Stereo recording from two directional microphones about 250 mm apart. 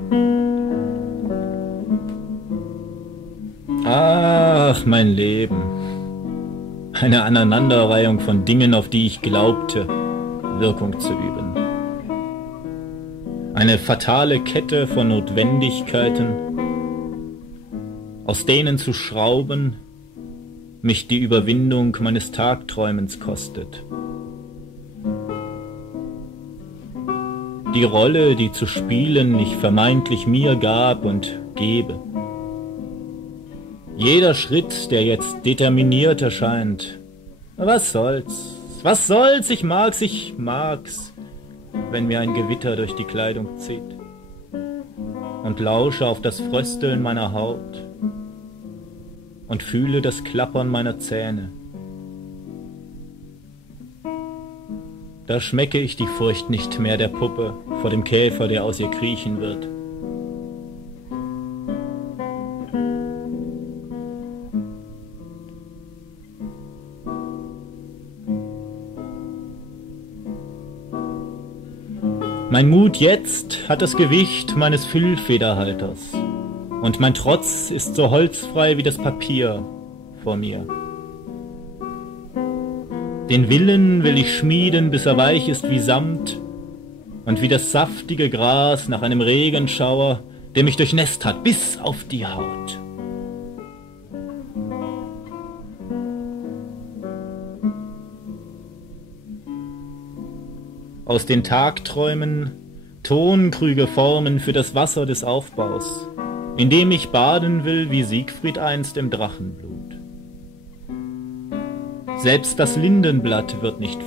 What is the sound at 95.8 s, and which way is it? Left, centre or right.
Music, centre.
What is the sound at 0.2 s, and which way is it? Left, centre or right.
Music, left.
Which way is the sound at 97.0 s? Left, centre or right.
Left.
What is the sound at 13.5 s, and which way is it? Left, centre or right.
Speech, centre.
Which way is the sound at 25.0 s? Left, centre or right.
Left.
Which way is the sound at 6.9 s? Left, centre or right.
Centre.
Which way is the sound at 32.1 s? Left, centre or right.
Left.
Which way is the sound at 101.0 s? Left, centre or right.
Centre.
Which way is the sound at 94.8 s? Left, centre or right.
Left.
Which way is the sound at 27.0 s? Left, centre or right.
Left.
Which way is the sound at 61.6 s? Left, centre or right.
Left.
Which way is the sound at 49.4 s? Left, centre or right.
Centre.